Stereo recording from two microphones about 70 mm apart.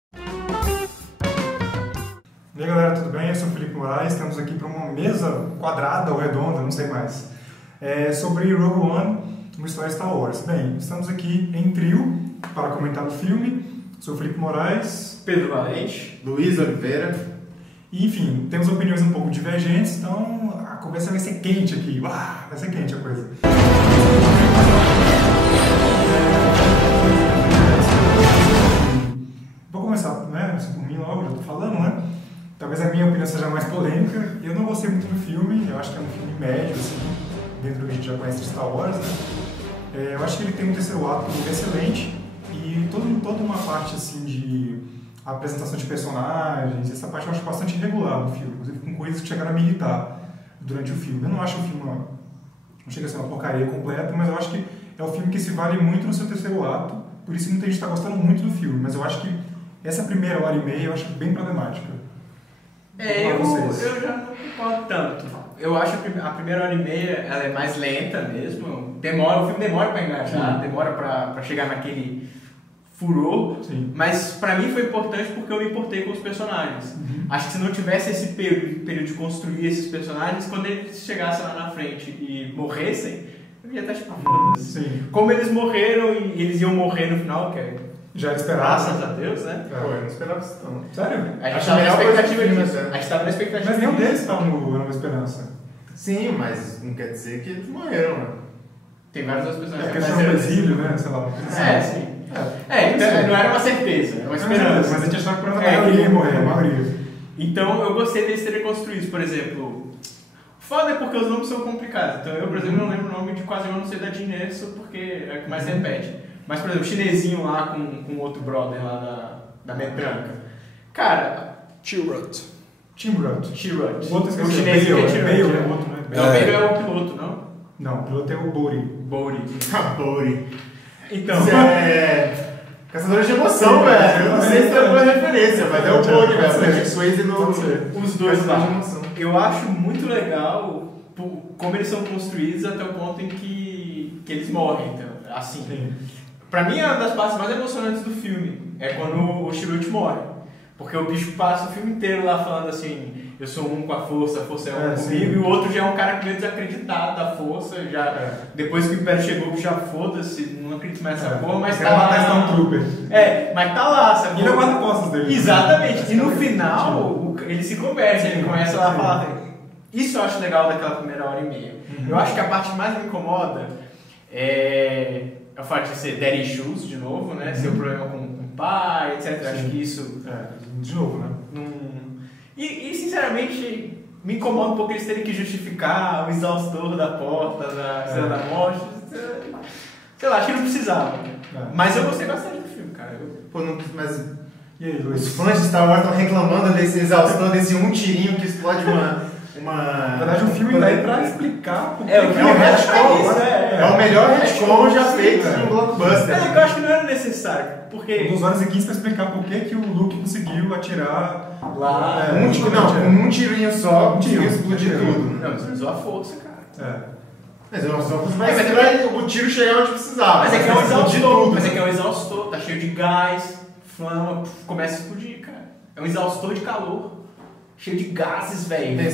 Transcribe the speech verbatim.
E aí galera, tudo bem? Eu sou o Felipe Moraes, estamos aqui para uma mesa quadrada ou redonda, não sei mais, é sobre Rogue One, uma história Star Wars. Bem, estamos aqui em trio para comentar o filme. Sou o Felipe Moraes, Pedro Valente, Luiz Oliveira. E, enfim, temos opiniões um pouco divergentes, então a conversa vai ser quente aqui. Uau, vai ser quente a coisa. Vou começar, né? Por mim logo, já estou falando, né? Talvez a minha opinião seja mais polêmica. Eu não gostei muito do filme, eu acho que é um filme médio, assim, dentro do que a gente já conhece de Star Wars, né? É, eu acho que ele tem um terceiro ato excelente e todo, toda uma parte assim, de apresentação de personagens, essa parte eu acho bastante irregular no filme, inclusive com coisas que chegaram a me irritar durante o filme. Eu não acho o filme, uma, não chega a ser uma porcaria completa, mas eu acho que é um filme que se vale muito no seu terceiro ato, por isso muita gente está gostando muito do filme, mas eu acho que essa primeira hora e meia eu acho bem problemática. É, eu, eu já não concordo tanto. Eu acho que a primeira hora e meia ela é mais lenta mesmo. Demora, o filme demora para engajar, Sim. demora para chegar naquele furor. Sim. Mas para mim foi importante porque eu me importei com os personagens. Uhum. Acho que se não tivesse esse período, período de construir esses personagens, quando eles chegassem lá na frente e morressem, eu ia estar tipo, foda-se. Como eles morreram e eles iam morrer no final, que é. Já esperava. Graças a Deus, né? É. Pô, eu não esperava isso não. Sério? A gente estava na expectativa disso. A gente estava na expectativa Mas nenhum deles estava no Nova Esperança. Sim, mas não quer dizer que eles morreram, né? Tem vários outros personagens. É questão do exílio, né? Sei lá, uma coisa assim. É, sim. É, é então sim. Não era uma certeza, era uma esperança. Mas a gente achava que a maioria ia morrer, a maioria. Então eu gostei deles terem construído, por exemplo. Foda é porque os nomes são complicados. Então eu, por exemplo, não lembro o nome de quase nenhum, não sei da Jean Erso, porque é o que mais se repete. Mas, por exemplo, o chinesinho lá com, com outro brother lá da, da Metranca. Cara... Chirrut. Chirrut. Chirrut. O outro o chinesinho é Chirrut. É o outro, né? Não, o Bail é o piloto, não? Não, o piloto é o Bodhi. Bodhi. Ah, Bodhi. Então... Isso é... Caçadores de emoção, velho. Eu não sei se tem alguma referência, mas é o Bodhi, velho. Patrick Swayze no... Os dois lá. Eu acho muito legal como eles são construídos até o ponto em que, que eles morrem, então. Assim. Sim. Pra mim, é uma das partes mais emocionantes do filme é quando o Chirrut morre. Porque o bicho passa o filme inteiro lá falando assim, eu sou um com a força, a força é um é, comigo, sim. E o outro já é um cara que meio desacreditado da força, já, é. Depois que o Império chegou, já foda-se, não acredito mais nessa é. porra, mas tá lá. Um trooper. É, mas tá lá, sabe? E não guarda costas dele. Exatamente, e no final, o, ele se conversa, ele começa lá a falar. Isso eu acho legal daquela primeira hora e meia. Uhum. Eu acho que a parte que mais me incomoda é... É o fato de ser daddy issues, de novo, né? Uhum. Ser o problema com o pai, etcétera. Sim. Acho que isso... É, de novo, né? Num... E, e, sinceramente, me incomoda um pouco eles terem que justificar o exaustor da porta, da Estrela é. da Morte. Sei lá, acho que não precisava. É. Mas eu gostei bastante do filme, cara. Eu... Pô, não... Mas... E aí, Luiz? Os fãs de Star Wars estão reclamando desse exaustor, desse um tirinho que explode uma... Uma... Na verdade, o filme daí é pra explicar porque é, o filme é, é, retcon, é, é, é o melhor retcon já feito em um blockbuster. É, eu acho que não era necessário, porque... duas horas e quinze pra explicar por que que o Luke conseguiu atirar lá... É, um, um, não, com um tirinho só, um tirinho explodir tudo. Não, mas usou a força, cara. É. Mas eu não sou mas é, é, o tiro chegar onde precisava. Mas é que é um exaustor, mas é que é um exaustor, tá cheio de gás, flama, começa a explodir, cara. É um exaustor de calor, cheio de gases, velho.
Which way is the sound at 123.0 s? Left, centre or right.
Centre.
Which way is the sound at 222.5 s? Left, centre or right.
Centre.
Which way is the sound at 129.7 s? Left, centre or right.
Centre.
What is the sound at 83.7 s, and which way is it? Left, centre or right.
A man's voice, centre.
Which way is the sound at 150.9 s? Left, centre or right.
Centre.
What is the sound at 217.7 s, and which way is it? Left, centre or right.
A man's voice, centre.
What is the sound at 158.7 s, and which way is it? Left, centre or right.
A man's voice, centre.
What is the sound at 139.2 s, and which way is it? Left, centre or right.
A man's voice, centre.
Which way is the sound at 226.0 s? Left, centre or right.
Centre.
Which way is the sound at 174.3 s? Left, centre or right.
Centre.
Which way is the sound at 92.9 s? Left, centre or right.
Centre.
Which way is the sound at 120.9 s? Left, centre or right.
Centre.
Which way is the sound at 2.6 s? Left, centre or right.
Centre.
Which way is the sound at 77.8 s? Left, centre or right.
Centre.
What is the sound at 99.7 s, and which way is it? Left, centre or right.
A woman's voice, centre.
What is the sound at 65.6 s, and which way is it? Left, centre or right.
A man's voice, centre.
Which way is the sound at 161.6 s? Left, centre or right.
Centre.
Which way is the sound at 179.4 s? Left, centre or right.
Centre.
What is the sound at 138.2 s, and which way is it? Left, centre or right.
A man's voice, centre.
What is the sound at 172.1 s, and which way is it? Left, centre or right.
A man's voice, centre.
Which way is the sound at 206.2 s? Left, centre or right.
Centre.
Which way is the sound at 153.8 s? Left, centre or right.
Centre.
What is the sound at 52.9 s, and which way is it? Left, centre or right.
A man's voice, centre.